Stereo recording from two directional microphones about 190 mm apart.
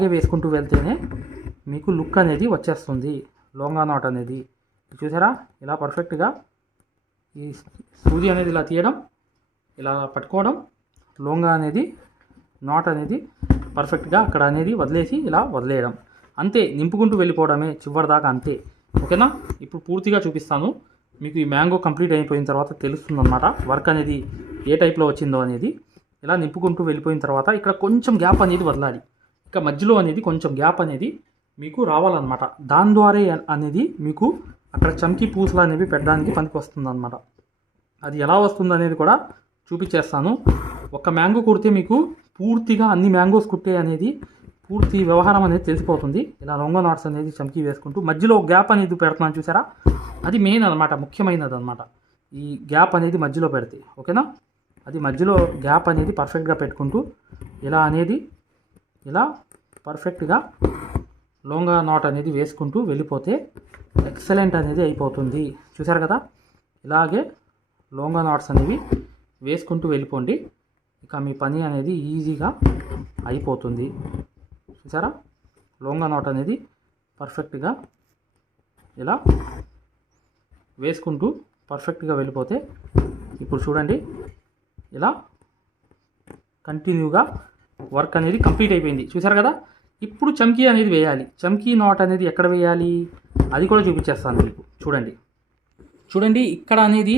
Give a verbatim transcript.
వేసుకుంటూ వెళ్తేనే మీకు లుక్ అనేది వచ్చేస్తుంది లొంగా నాట్ అనేది. చూసారా ఇలా పర్ఫెక్ట్గా ఈ సూది అనేది ఇలా తీయడం, ఇలా పట్టుకోవడం, లొంగా అనేది నాట్ అనేది పర్ఫెక్ట్గా అక్కడ అనేది వదిలేసి ఇలా వదిలేయడం, అంతే. నింపుకుంటూ వెళ్ళిపోవడమే చివరి దాకా, అంతే. ఓకేనా. ఇప్పుడు పూర్తిగా చూపిస్తాను మీకు. ఈ మ్యాంగో కంప్లీట్ అయిపోయిన తర్వాత తెలుస్తుందన్నమాట వర్క్ అనేది ఏ టైప్లో వచ్చిందో అనేది. ఇలా నింపుకుంటూ వెళ్ళిపోయిన తర్వాత ఇక్కడ కొంచెం గ్యాప్ అనేది వదలాలి. ఇక మధ్యలో అనేది కొంచెం గ్యాప్ అనేది మీకు రావాలన్నమాట. దాని ద్వారా అనేది మీకు అక్కడ చమ్కీ పూసలు అనేవి పెట్టడానికి పనికి వస్తుంది అన్నమాట. అది ఎలా వస్తుంది అనేది కూడా చూపించేస్తాను. ఒక మ్యాంగో కుడితే మీకు పూర్తిగా అన్ని మ్యాంగోస్ కుట్టే అనేది పూర్తి వ్యవహారం అనేది తెలిసిపోతుంది. ఇలా లొంగో నాట్స్ అనేది చమ్కీ వేసుకుంటూ మధ్యలో గ్యాప్ అనేది పెడుతున్నాను చూసారా, అది మెయిన్ అనమాట, ముఖ్యమైనది అనమాట. ఈ గ్యాప్ అనేది మధ్యలో పెడితే ఓకేనా. అది మధ్యలో గ్యాప్ అనేది పర్ఫెక్ట్గా పెట్టుకుంటూ ఇలా అనేది ఇలా పర్ఫెక్ట్గా లొంగా నాట్ అనేది వేసుకుంటూ వెళ్ళిపోతే ఎక్సలెంట్ అనేది అయిపోతుంది. చూసారు కదా, ఇలాగే లొంగా నాట్స్ అనేవి వేసుకుంటూ వెళ్ళిపోండి. ఇక మీ పని అనేది ఈజీగా అయిపోతుంది. చూసారా, లొంగా నాట్ అనేది పర్ఫెక్ట్గా ఇలా వేసుకుంటూ పర్ఫెక్ట్గా వెళ్ళిపోతే ఇప్పుడు చూడండి ఇలా కంటిన్యూగా వర్క్ అనేది కంప్లీట్ అయిపోయింది. చూసారు కదా. ఇప్పుడు చమ్కీ అనేది వేయాలి. చమ్కీ నాట్ అనేది ఎక్కడ వేయాలి అది కూడా చూపించేస్తాను మీకు. చూడండి చూడండి ఇక్కడ అనేది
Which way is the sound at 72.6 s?
30° left (ahead or behind).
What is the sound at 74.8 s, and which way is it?
A woman's voice, 20° right (ahead or behind).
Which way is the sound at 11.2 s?
15° right (ahead or behind).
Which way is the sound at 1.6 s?
20° right (ahead or behind).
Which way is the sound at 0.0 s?
20° right (ahead or behind).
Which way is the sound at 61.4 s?
25° right (ahead or behind).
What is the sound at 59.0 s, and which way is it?
A woman's voice, 20° right (ahead or behind).